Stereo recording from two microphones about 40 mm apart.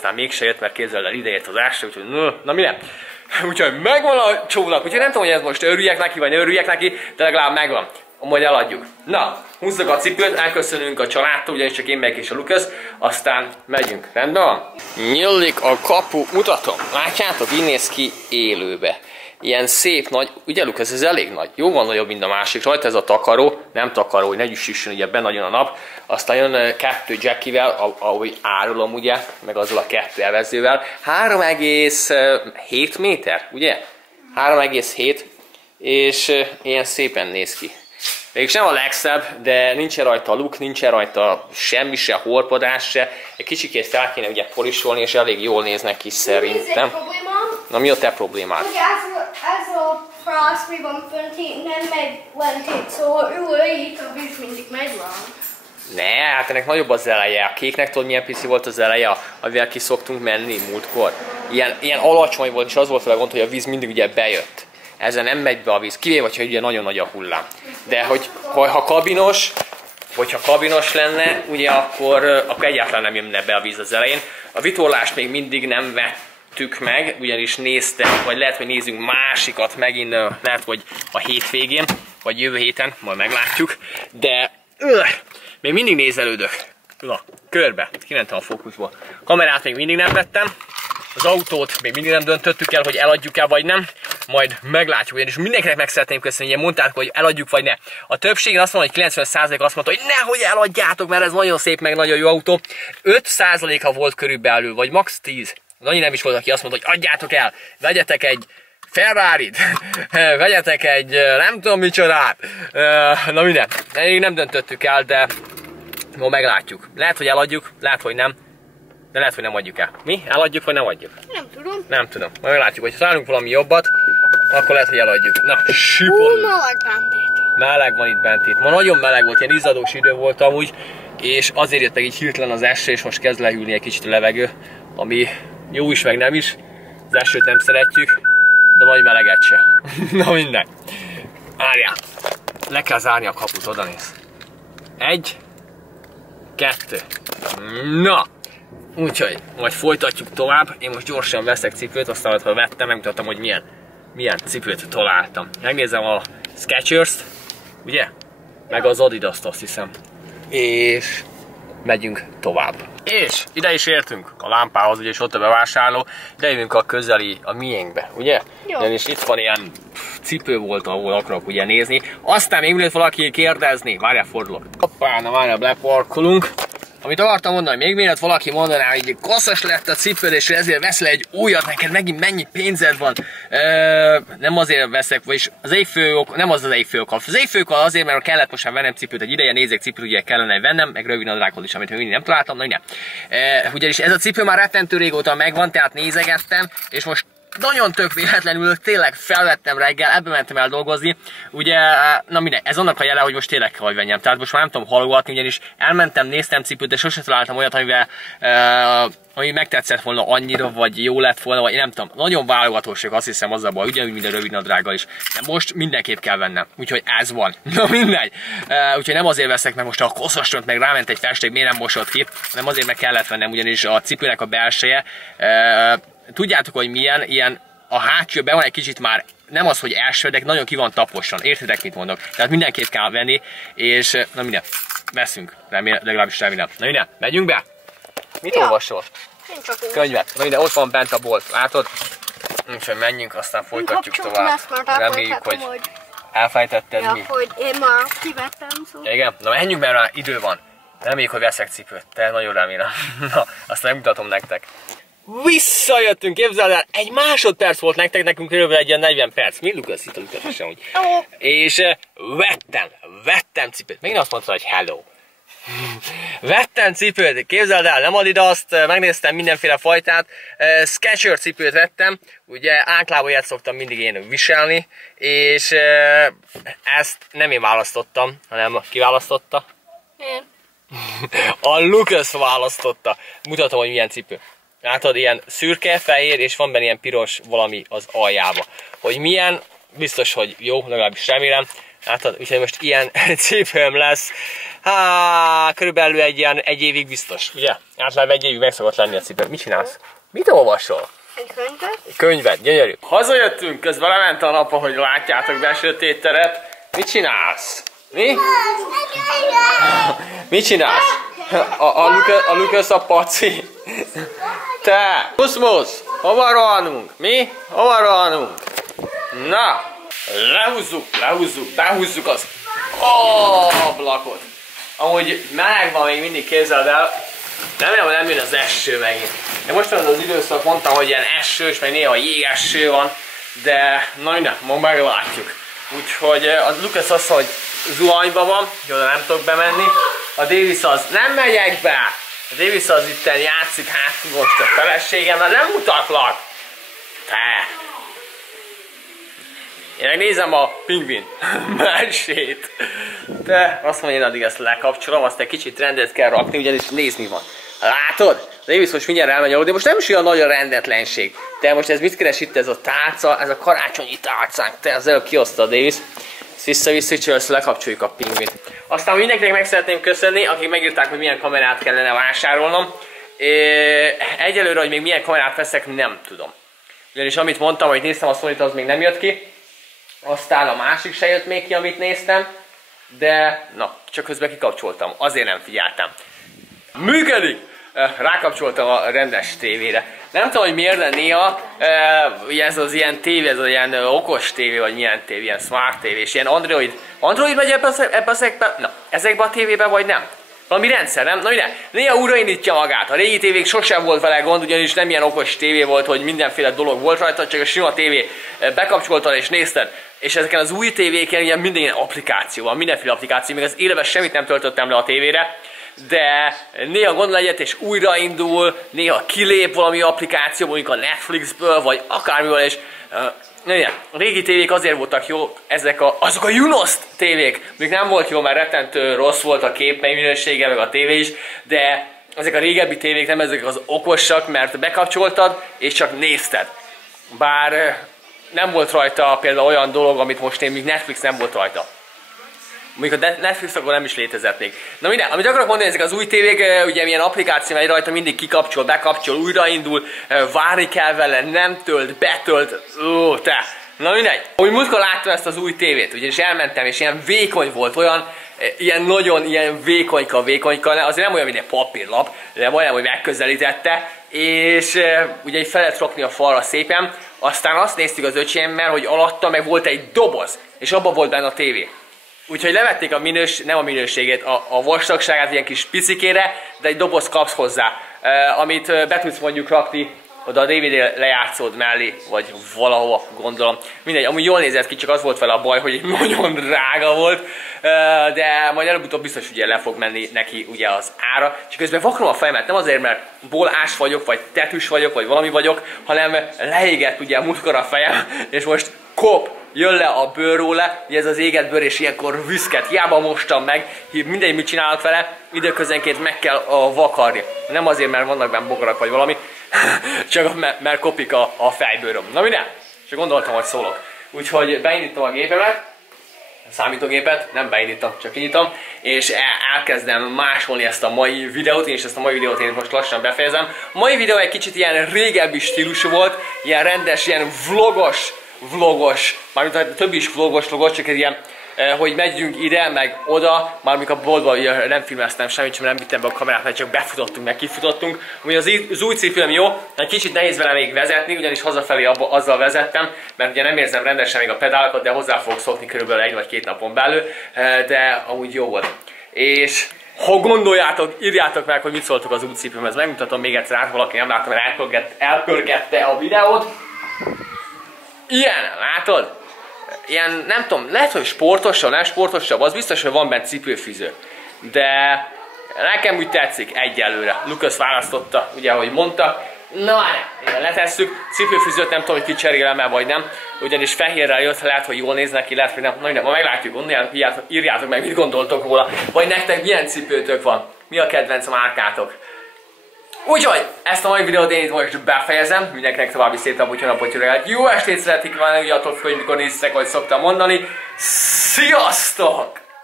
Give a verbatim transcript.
Aztán mégse jött, mert képzeld el, idejött az ásra, úgyhogy na, na mi nem. Úgyhogy megvan a csónak, úgyhogy nem tudom, hogy ez most örüljek neki, vagy ne örüljek neki, de legalább megvan. Majd eladjuk. Na, húzzak a cipőt, elköszönünk a családtól, ugyanis csak én meg és a Lukasz, aztán megyünk. Rendben van? Nyílik a kapu, mutatom. Látjátok, így néz ki élőbe. Ilyen szép nagy, ugye Lukasz, ez elég nagy. Jó van nagyobb, mint a másik. Rajta ez a takaró, nem takaró, hogy ne gyűjtsüssön ugye be nagyon a nap. Aztán jön kettő jackivel, ahogy árulom ugye, meg azzal a kettő evezővel. három egész hét méter, ugye? három egész hét, és ilyen szépen néz ki. Mégis nem a legszebb, de nincsen rajta luk, nincsen rajta semmi se, horpadás se. Egy kicsikét fel kéne ugye polisolni, és elég jól néznek ki szerintem. Na mi a te problémád? Ugye ez, ez a frász, mi van fönt, nem megy lentét, szóval ő itt a víz mindig megy van. Ne, hát ennek nagyobb az eleje. A kéknek tudod milyen pici volt az eleje, amivel ki szoktunk menni múltkor. Ilyen, ilyen alacsony volt, és az volt fel a gond, hogy a víz mindig ugye bejött. Ezzel nem megy be a víz, kivéve, hogyha ugye nagyon nagy a hullám. De hogy, ha kabinos, hogyha kabinos lenne, ugye akkor, akkor egyáltalán nem jönne be a víz az elején. A vitorlást még mindig nem vettük meg, ugyanis néztem, vagy lehet, hogy nézzünk másikat megint, lehet, hogy a hétvégén, vagy jövő héten, majd meglátjuk. De öh, még mindig nézelődök. Na, körbe, kimentem a fókuszból. Kamerát még mindig nem vettem. Az autót még mindig nem döntöttük el, hogy eladjuk el vagy nem, majd meglátjuk, ugyanis mindenkinek meg szeretném köszönni, hogy mondták, hogy eladjuk vagy ne. A többségen azt mondta, hogy kilencven százalék azt mondta, hogy nehogy eladjátok, mert ez nagyon szép, meg nagyon jó autó. öt százaléka volt körülbelül, vagy max tíz. Annyi nem is volt, aki azt mondta, hogy adjátok el, vegyetek egy Ferrarit, vegyetek egy nem tudom micsodát. Na minden, még nem döntöttük el, de ma meglátjuk. Lehet, hogy eladjuk, lehet, hogy nem. De lehet, hogy nem adjuk el. Mi? Eladjuk, vagy nem adjuk? Nem tudom. Nem tudom. Majd meglátjuk, hogy ha találunk valami jobbat, akkor lehet, hogy eladjuk. Na, süpolunk. Hú, meleg bent itt. Meleg van itt bent itt. Ma nagyon meleg volt, ilyen izzadós idő volt amúgy, és azért jött meg így hirtelen az eső, és most kezd lehűlni egy kicsit a levegő, ami jó is, meg nem is. Az esőt nem szeretjük, de nagy meleget se. Na minden. Várjál. Le kell zárni a kaput, oda néz. Egy. Kettő. Na. Úgyhogy majd folytatjuk tovább. Én most gyorsan veszek cipőt, aztán ha vettem, megmutattam, hogy milyen, milyen cipőt találtam. Megnézem a Skechers-t, ugye? meg az Adidas-t, azt hiszem. És megyünk tovább. És ide is értünk a lámpához, ugye, és ott a bevásárló. Ide jövünk a közeli, a miénkbe, ugye? Jó. És itt van ilyen cipő volt, ahol akarok ugye nézni. Aztán még mielőtt valaki kérdezni, várjál, fordulok. Hoppá, na várjál, leparkolunk. Amit akartam mondani, még mielőtt valaki mondaná, hogy koszos lett a cipőd, és ezért veszel egy újat, neked megint mennyi pénzed van. Ö, nem azért veszek, vagyis az egyik fő ok, nem az az egyik fő ok. Az egyik fő ok azért, mert kellett most már vennem cipőt egy ideje, nézzék cipőt, ugye kellene vennem, meg rövidnadrágot is, amit még mindig nem találtam, na nem. E, ugyanis ez a cipő már rettentő régóta megvan, tehát nézegettem, és most nagyon tök véletlenül tényleg felvettem reggel, ebbe mentem el dolgozni, ugye, na minden, ez annak a jele, hogy most tényleg kell, hogy venjem, tehát most már nem tudom halogatni, ugyanis elmentem, néztem cipőt, de sosem találtam olyat, amivel, uh, ami megtetszett volna annyira, vagy jó lett volna, vagy én nem tudom, nagyon válogatósok, azt hiszem az a baj, ugyanúgy minden rövidnadrággal is, de most mindenképp kell vennem, úgyhogy ez van, na mindegy, uh, úgyhogy nem azért veszek, mert most a koszostont meg ráment egy festék, miért nem mosott ki, hanem azért meg kellett vennem, ugyanis a cipőnek a belseje, uh, tudjátok, hogy milyen, ilyen a hátsó be van egy kicsit már, nem az, hogy elsvedek, nagyon ki van taposan, értitek, mit mondok? Tehát mindenképp kell venni, és na minden, veszünk, remélem, legalábbis remélem. Na minden, megyünk be? Mit ja. olvasol? Én csak úgy. Könyvet. Na minden, ott van bent a bolt, látod? Úgyhogy menjünk, aztán folytatjuk tovább. Reméljük, hogy elfejtetted ja, mi? hogy én már kivettem, szóval. Ja, igen, na menjünk, mert már idő van. Reméljük, hogy veszek cipőt, te nagyon remélem. Na, aztán megmutatom nektek. Visszajöttünk, képzeld el, egy másodperc volt nektek, nekünk körülbelül egy ilyen negyven perc. Mi Lukasz itt a Lukasz sem úgy. És uh, vettem, vettem cipőt. Megint azt mondta, hogy hello. Vettem cipőt, képzeld el, nem Adidas-t, megnéztem mindenféle fajtát. Uh, Skechers cipőt vettem, ugye általában ilyet szoktam mindig én viselni, és uh, ezt nem én választottam, hanem ki választotta? Én. A Lukasz választotta. Mutatom, hogy milyen cipő. Látod, ilyen szürke, fehér, és van benne ilyen piros valami az aljába. Hogy milyen, biztos, hogy jó, legalábbis remélem. Látod, úgyhogy most ilyen cipőm lesz. Há, körülbelül egy ilyen egy évig biztos, ugye? Általában egy évig meg szokott lenni a cipőm. Mit csinálsz? Mit olvasol? Egy könyvet. Egy könyvet, gyönyörű. Hazajöttünk, közben lement a nap, ahogy látjátok be a sötét teret. Mit csinálsz? Mi? Mit csinálsz? A, a, Lukasz, a Lukasz a paci. Так, Kusmus, hova rohanunk? Mi? Hova rohanunk? Na, lehúzzuk, lehúzzuk, behúzzuk az ablakot. Amúgy meleg van még mindig, képzeld el. Remélem, hogy nem jön az eső megint. Én most az az időszak mondtam, hogy ilyen esős, meg néha jégeső van, de na, na, ma meglátjuk. Úgyhogy a Lucas azt mondja, hogy zuhanyban van, hogy oda nem tudok bemenni. A Davis az nem megyek be. A Davis az itten játszik hátul most a feleségemmel, nem mutatlak. Te. Én megnézem a pingvin mesét. De azt mondja, én addig ezt lekapcsolom, azt egy kicsit rendet kell rakni, ugyanis nézni van. Látod? Davis most mindjárt elmegy aludni, most nem is olyan nagy a rendetlenség. De most ez mit keres itt ez a tálca, ez a karácsonyi tálcánk. Te az előbb kihozta a Davis. Ezt vissza-vissza, ezt lekapcsoljuk a pingvint. Aztán mindenkinek meg szeretném köszönni, akik megírták, hogy milyen kamerát kellene vásárolnom. Egyelőre, hogy még milyen kamerát veszek, nem tudom. Ugyanis amit mondtam, hogy néztem a Sony-t, az még nem jött ki. Aztán a másik se jött még ki, amit néztem. De, na, csak közben kikapcsoltam, azért nem figyeltem. Működik! Rákapcsoltam a rendes tévére. Nem tudom, hogy miért, de néha ugye ez az ilyen tévé, ez az ilyen okos tévé, vagy milyen tévé, ilyen smart tévé, és ilyen Android. Android megy ebbe, ebbe ezekbe, na, ezekbe a tévébe, vagy nem? Valami rendszer, nem? Na minden, néha újraindítja magát. A régi tévék sosem volt vele gond, ugyanis nem ilyen okos tévé volt, hogy mindenféle dolog volt rajta, csak a sima tévé bekapcsoltad és nézted. És ezeken az új tévéken ilyen minden ilyen applikáció van, mindenféle applikáció, még az élőben semmit nem töltöttem le a tévére. De néha gond legyet és újraindul, néha kilép valami applikáció, mondjuk a Netflixből, vagy akármiből, és uh, igen, a régi tévék azért voltak jó, ezek a, azok a Junost tévék, még nem volt jó, mert rettentő rossz volt a kép minősége, meg a tévé is, de ezek a régebbi tévék nem ezek az okosak, mert bekapcsoltad, és csak nézted. Bár nem volt rajta például olyan dolog, amit most én, még Netflix nem volt rajta. Mondjuk a Netflix akkor nem is létezett még. Na minden, amit akarok mondani, ezek az új tévék, ugye milyen applikáció megy rajta, mindig kikapcsol, bekapcsol, újraindul, várni kell vele, nem tölt, betölt, ó, te. Na mindegy. Úgy múltkor láttam ezt az új tévét, ugyanis elmentem, és ilyen vékony volt, olyan, ilyen nagyon, ilyen vékonyka, vékonyka, azért nem olyan, mint egy papírlap, de majdnem, hogy megközelítette, és ugye így fel lehet rakni a falra szépen, aztán azt néztük az öcsémmel, hogy alatta meg volt egy doboz, és abban volt benne a tévé. Úgyhogy levették a minős, nem a minőségét, a, a vastagságát ilyen kis picikére, de egy doboz kapsz hozzá, eh, amit be tudsz mondjuk rakni oda a dé vé dé lejátszód mellé, vagy valahova, gondolom. Mindegy, amúgy jól nézett ki, csak az volt vele a baj, hogy nagyon drága volt, eh, de majd előbb-utóbb biztos ugye le fog menni neki ugye az ára. Csak közben vaklom a fejemet, nem azért, mert bolás vagyok, vagy tetűs vagyok, vagy valami vagyok, hanem leégett ugye múltkor a fejem, és most kop! Jön le a bőr róla, ez az égett bőr, és ilyenkor viszket, hiába mostam meg, mindegy mit csinálok vele, időközönként meg kell a vakarni. Nem azért, mert vannak benne bogarak vagy valami, csak mert, mert kopik a, a fejbőröm. Na minden, csak gondoltam, hogy szólok. Úgyhogy beindítom a gépemet, a számítógépet, nem beindítom, csak kinyitom, és elkezdem másolni ezt a mai videót, és ezt a mai videót én most lassan befejezem. A mai videó egy kicsit ilyen régebbi stílusú volt, ilyen rendes, ilyen vlogos, vlogos, mármint a többi is vlogos, vlogos, csak egy ilyen, eh, hogy megyünk ide, meg oda, mármint a boltban nem filmeztem semmit, sem nem vittem be a kamerát, mert csak befutottunk, meg kifutottunk. Ugye az, az új cipőm jó, de kicsit nehéz vele még vezetni, ugyanis hazafelé abba, azzal vezettem, mert ugye nem érzem rendesen még a pedálokat, de hozzá fogok szokni körülbelül egy vagy két napon belül, eh, de amúgy jó volt. És ha gondoljátok, írjátok meg, hogy mit szóltok az új cipőmhez, megmutatom még egyszer át, valaki nem látta, mert elpörgette a videót. Ilyen, látod? Ilyen, nem tudom, lehet, hogy sportosabb, nem sportosabb, az biztos, hogy van benne cipőfűző. De nekem úgy tetszik egyelőre. Lucas választotta, ugye, ahogy mondta. Na, ne, letesszük. Cipőfűzőt nem tudom, hogy kicserélem el, vagy nem. Ugyanis fehérrel jött, lehet, hogy jól néznek ki, lehet, hogy nem. Na, ma meglátjuk, gondoljátok, írjátok meg, mit gondoltok róla. Vagy nektek milyen cipőtök van. Mi a kedvenc márkátok? Úgyhogy ezt a mai videót én itt most befejezem, mindenkinek további szép napot, jó napot, jó reggelt, jó estét szeretik válni, ugye attól függ, hogy mikor néztek, ahogy szoktam mondani. Sziasztok!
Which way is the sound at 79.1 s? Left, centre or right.
Centre.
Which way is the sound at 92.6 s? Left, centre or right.
Left.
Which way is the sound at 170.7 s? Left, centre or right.
Centre.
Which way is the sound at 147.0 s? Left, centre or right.
Right.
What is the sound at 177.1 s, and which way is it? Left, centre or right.
Speech, centre.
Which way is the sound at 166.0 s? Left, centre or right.
Centre.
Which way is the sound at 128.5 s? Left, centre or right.
Centre.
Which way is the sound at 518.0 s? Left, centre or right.
Centre.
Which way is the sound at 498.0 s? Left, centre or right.
Centre.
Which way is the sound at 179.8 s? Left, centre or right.
Left.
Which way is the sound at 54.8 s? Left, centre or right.
Centre.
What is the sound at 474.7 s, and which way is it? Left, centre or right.
A man's voice, centre.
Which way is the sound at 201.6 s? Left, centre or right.
Centre.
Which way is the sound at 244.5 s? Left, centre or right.
Left.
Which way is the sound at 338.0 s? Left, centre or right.
Centre.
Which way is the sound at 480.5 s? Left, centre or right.
Centre.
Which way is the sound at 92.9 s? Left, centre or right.
Centre.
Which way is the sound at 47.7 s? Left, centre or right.
Centre.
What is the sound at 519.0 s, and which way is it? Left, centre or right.
A man's voice, centre.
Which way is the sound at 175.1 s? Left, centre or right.
Centre.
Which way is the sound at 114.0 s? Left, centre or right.
Centre.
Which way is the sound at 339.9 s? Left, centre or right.
Left.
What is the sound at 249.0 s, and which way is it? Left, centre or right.
Speech, left.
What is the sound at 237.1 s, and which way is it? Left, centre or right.
Speech, left.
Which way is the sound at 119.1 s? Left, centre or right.
Centre.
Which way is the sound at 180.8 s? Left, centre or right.
Centre.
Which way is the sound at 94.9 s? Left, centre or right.
Centre.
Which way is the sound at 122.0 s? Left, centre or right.
Centre.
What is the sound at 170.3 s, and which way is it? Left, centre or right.
Speech, centre.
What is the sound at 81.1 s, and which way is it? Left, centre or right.
A man's voice, centre.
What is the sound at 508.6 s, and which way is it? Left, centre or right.
Speech, centre.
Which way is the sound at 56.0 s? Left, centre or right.
Centre.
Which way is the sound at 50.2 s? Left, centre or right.
Centre.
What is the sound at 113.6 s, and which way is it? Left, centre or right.
Speech, left.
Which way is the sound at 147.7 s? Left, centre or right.
Centre.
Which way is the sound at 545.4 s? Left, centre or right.
Centre.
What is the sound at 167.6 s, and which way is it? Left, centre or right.
Speech, centre.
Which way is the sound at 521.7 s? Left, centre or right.
Centre.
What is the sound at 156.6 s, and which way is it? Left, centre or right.
Speech, centre.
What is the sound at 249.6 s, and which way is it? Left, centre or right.
A man's voice, centre.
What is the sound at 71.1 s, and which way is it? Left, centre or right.
A man's voice, centre.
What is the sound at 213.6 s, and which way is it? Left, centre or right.
Speech, centre.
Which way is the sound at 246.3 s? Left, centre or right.
Centre.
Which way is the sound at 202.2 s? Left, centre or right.
Centre.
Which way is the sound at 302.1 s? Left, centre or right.
Centre.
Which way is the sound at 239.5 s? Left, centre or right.
Centre.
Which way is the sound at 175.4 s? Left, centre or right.
Centre.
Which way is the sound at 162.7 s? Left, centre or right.
Left.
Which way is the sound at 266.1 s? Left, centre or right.
Centre.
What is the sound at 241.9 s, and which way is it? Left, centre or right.
Keys jangling, centre.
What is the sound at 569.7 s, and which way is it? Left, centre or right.
Speech, right.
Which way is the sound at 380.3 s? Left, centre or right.
Centre.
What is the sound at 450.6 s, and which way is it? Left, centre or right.
Speech, centre.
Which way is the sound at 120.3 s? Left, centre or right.
Left.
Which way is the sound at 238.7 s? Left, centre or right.
Centre.